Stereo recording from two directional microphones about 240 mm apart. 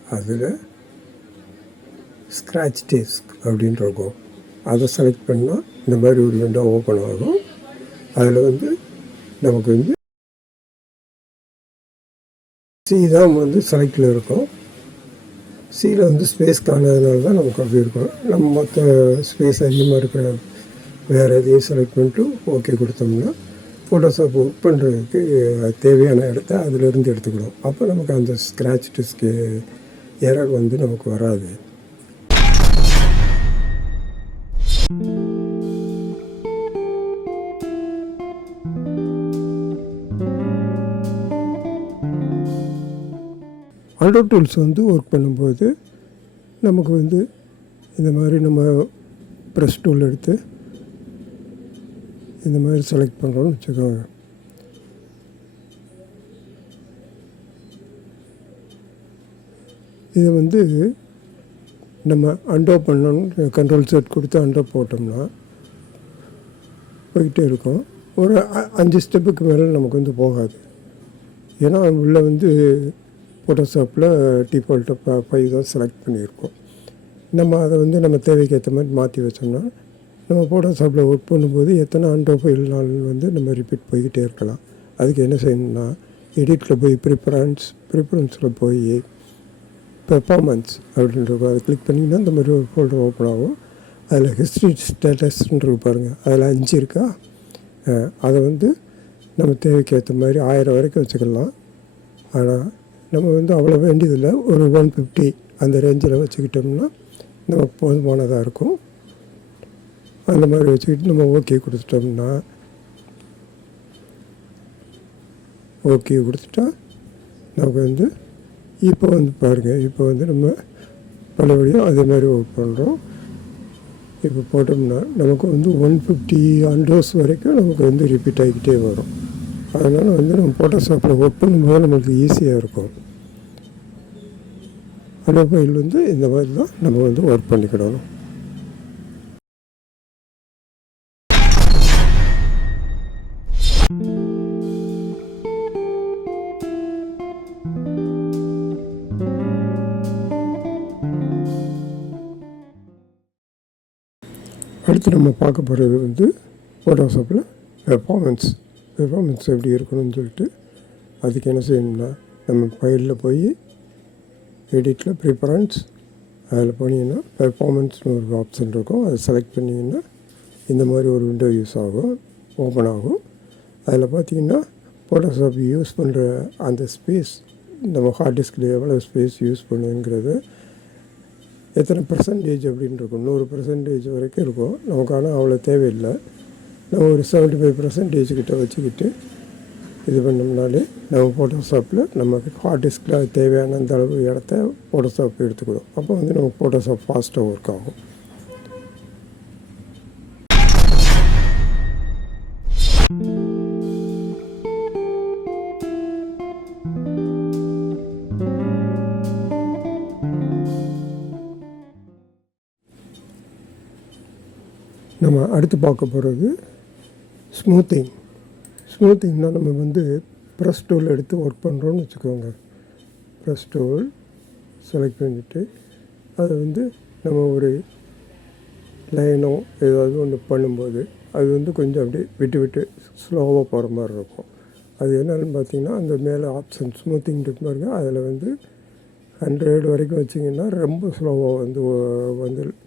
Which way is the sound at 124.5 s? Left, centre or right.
Left.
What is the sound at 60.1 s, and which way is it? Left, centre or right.
A man's voice, left.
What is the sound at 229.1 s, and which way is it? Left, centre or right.
Speech, centre.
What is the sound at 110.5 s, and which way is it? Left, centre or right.
A man's voice, left.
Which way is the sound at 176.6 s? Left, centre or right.
Left.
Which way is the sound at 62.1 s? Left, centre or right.
Left.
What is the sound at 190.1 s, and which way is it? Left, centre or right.
A man's voice, left.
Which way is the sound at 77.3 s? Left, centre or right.
Left.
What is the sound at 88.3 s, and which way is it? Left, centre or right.
Speech, left.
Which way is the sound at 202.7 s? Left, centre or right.
Centre.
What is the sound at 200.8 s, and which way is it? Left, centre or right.
Music, centre.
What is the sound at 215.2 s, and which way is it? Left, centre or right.
Speech, centre.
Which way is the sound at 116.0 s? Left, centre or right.
Left.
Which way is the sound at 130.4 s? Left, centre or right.
Left.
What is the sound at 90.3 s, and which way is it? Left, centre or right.
Speech, left.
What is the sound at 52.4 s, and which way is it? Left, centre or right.
A man's voice, left.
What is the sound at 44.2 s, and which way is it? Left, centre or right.
A man's voice, left.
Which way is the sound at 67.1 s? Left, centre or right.
Left.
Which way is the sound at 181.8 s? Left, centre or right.
Left.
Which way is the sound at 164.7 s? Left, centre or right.
Left.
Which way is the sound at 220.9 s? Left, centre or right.
Centre.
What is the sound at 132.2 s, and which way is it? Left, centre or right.
A man's voice, left.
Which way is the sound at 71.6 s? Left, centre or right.
Left.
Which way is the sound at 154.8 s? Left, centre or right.
Left.